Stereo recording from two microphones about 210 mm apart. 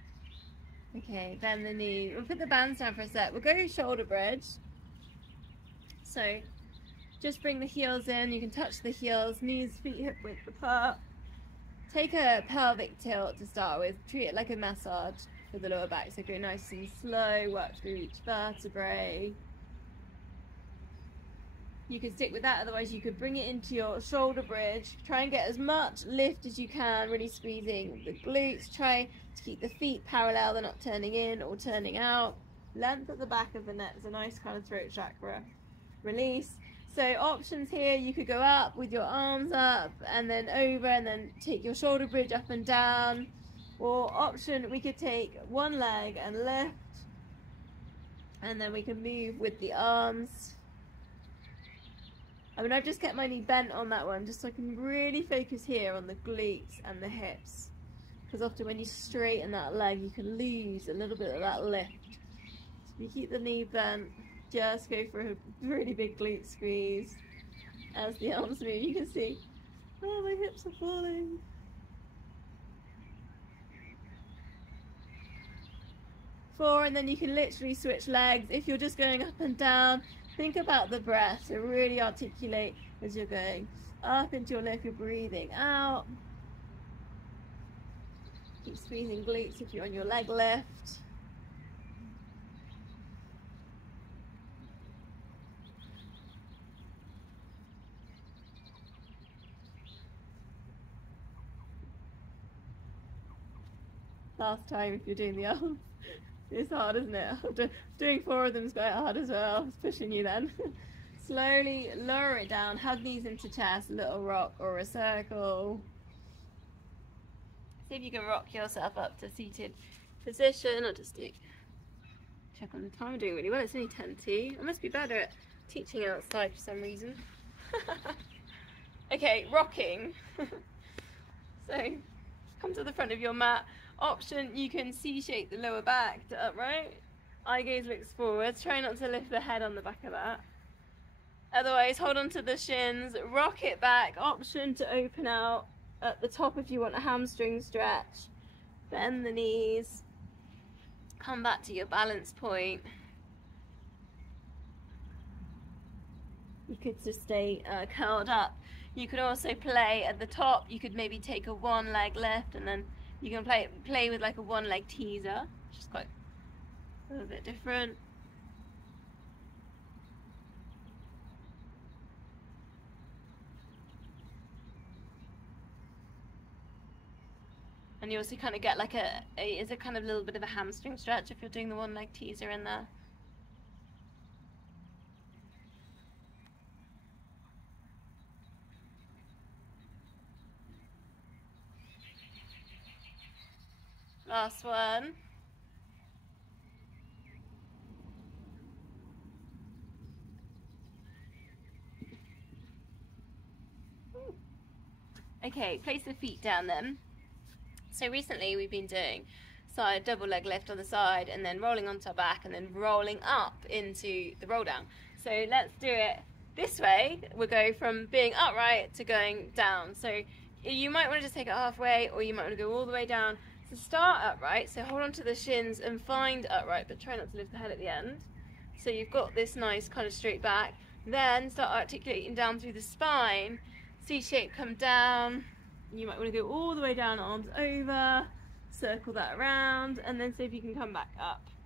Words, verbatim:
Okay, bend the knee. We'll put the bands down for a sec. We'll go shoulder bridge. So just bring the heels in. You can touch the heels, knees, feet, hip width apart. Take a pelvic tilt to start with. Treat it like a massage for the lower back. So go nice and slow, work through each vertebrae. You can stick with that, otherwise you could bring it into your shoulder bridge. Try and get as much lift as you can, really squeezing the glutes. Try to keep the feet parallel, they're not turning in or turning out. Length at the back of the neck is a nice kind of throat chakra release. So options here, you could go up with your arms up and then over and then take your shoulder bridge up and down. Or option, we could take one leg and lift, and then we can move with the arms. I mean, I've just kept my knee bent on that one just so I can really focus here on the glutes and the hips, because often when you straighten that leg you can lose a little bit of that lift. So if you keep the knee bent, just go for a really big glute squeeze as the arms move. You can see, oh, my hips are falling. Four, and then you can literally switch legs. If you're just going up and down, think about the breath, so really articulate as you're going up into your lift, you're breathing out. Keep squeezing glutes if you're on your leg lift. Last time if you're doing the arms. It's hard, isn't it? Doing four of them is quite hard as well. It's pushing you then. Slowly lower it down, hug knees into chest, a little rock or a circle. See if you can rock yourself up to seated position. I'll just do, check on the time. I'm doing really well. It's only ten to. I must be better at teaching outside for some reason. Okay, rocking. So come to the front of your mat. Option, you can C-shape the lower back to upright. Eye gaze looks forward. Try not to lift the head on the back of that. Otherwise, hold on to the shins, rock it back. Option to open out at the top if you want a hamstring stretch. Bend the knees. Come back to your balance point. You could just stay uh, curled up. You could also play at the top. You could maybe take a one leg lift, and then you can play play with like a one leg teaser, which is quite a little bit different. And you also kind of get like a, a is a kind of little bit of a hamstring stretch if you're doing the one leg teaser in there. Last one. Ooh. Okay, place the feet down then. So recently we've been doing side double leg lift on the side and then rolling onto our back and then rolling up into the roll down. So let's do it this way. We'll go from being upright to going down. So you might want to just take it halfway, or you might want to go all the way down. So start upright, so hold on to the shins and find upright, but try not to lift the head at the end. So you've got this nice kind of straight back. Then start articulating down through the spine. C-shape, come down. You might want to go all the way down, arms over, circle that around, and then see if you can come back up.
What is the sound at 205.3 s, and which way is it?
A woman's voice, 10° left (ahead or behind).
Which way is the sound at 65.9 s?
15° right (ahead or behind).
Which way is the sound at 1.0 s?
15° right (ahead or behind).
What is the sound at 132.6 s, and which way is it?
A woman's voice, 5° left (ahead or behind).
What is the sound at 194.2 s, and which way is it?
Speech, centre (ahead or behind).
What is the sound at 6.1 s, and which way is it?
A woman's voice, 15° right (ahead or behind).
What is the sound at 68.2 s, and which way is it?
A woman's voice, 15° right (ahead or behind).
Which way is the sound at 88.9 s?
15° right (ahead or behind).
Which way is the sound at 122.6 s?
5° left (ahead or behind).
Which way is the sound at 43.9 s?
15° right (ahead or behind).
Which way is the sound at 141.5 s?
5° left (ahead or behind).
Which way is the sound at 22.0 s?
15° right (ahead or behind).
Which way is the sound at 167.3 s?
Centre (ahead or behind).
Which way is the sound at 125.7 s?
5° right (ahead or behind).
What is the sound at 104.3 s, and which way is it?
A woman's voice, 15° right (ahead or behind).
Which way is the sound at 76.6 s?
15° right (ahead or behind).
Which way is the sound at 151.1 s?
5° left (ahead or behind).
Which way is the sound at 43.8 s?
30° right (ahead or behind).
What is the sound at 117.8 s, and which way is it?
A woman's voice, 5° right (ahead or behind).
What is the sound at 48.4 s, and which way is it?
A woman's voice, 15° right (ahead or behind).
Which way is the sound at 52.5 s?
15° right (ahead or behind).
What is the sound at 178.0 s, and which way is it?
A woman's voice, centre (ahead or behind).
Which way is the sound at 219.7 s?
5° left (ahead or behind).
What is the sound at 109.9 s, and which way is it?
A woman's voice, 15° right (ahead or behind).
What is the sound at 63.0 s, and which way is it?
A woman's voice, 15° right (ahead or behind).